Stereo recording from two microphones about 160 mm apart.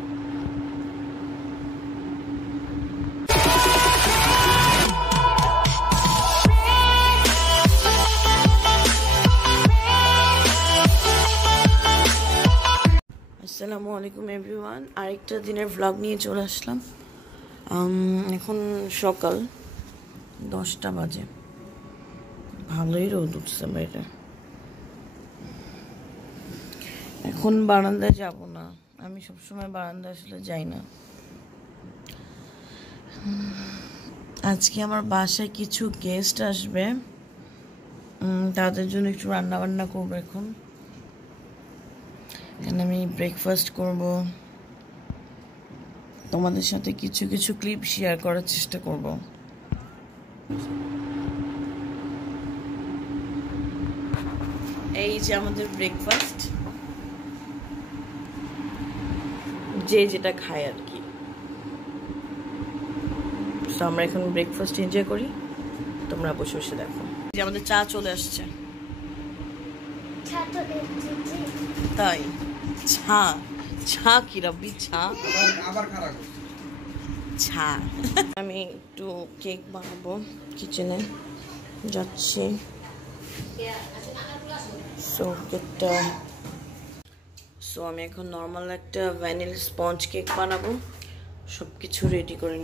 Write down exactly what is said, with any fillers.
আসসালামু আলাইকুম এভরিওয়ান, আরেকটা দিনের ভ্লগ নিয়ে চলে আসলাম। এখন সকাল দশটা বাজে, ভালোই রোদ উঠছে বাইরে। এখন বারান্দায় যাব না, আমি সবসময় বারান্দায় আসলে যাই না। আজকে আমার বাসায় কিছু গেস্ট আসবে, তাদের জন্য একটু রান্না বান্না করবো। এখন এখানে আমি ব্রেকফাস্ট করব, তোমাদের সাথে কিছু কিছু ক্লিপ শেয়ার করার চেষ্টা করব। এই যে আমাদের ব্রেকফাস্ট, যে যেটা খায় আর কি। তো আমরা এখন ব্রেকফাস্ট এনজয় করি, তোমরা বসে বসে দেখো। যে আমাদের চা চলে আসছে। তাই ছা ছা কি রাব্বি ছা আবার খারাপ ছা। আমি একটু কেক বানাবো, কিচেনে যাচ্ছি। সো কেকটা সো আমি এখন নর্মাল একটা ভ্যানিলা স্পঞ্জ কেক বানাবো, সব কিছু রেডি করে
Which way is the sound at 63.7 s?
10° right (ahead or behind).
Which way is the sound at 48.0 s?
10° left (ahead or behind).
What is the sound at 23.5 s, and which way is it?
Speech, 20° right (ahead or behind).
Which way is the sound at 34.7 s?
Centre (ahead or behind).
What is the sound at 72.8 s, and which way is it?
A woman's voice, 20° left (ahead or behind).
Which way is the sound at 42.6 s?
5° left (ahead or behind).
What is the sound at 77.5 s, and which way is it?
A woman's voice, 20° left (ahead or behind).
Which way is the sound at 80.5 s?
30° left (ahead or behind).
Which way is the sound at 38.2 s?
15° left (ahead or behind).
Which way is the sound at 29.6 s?
10° right (ahead or behind).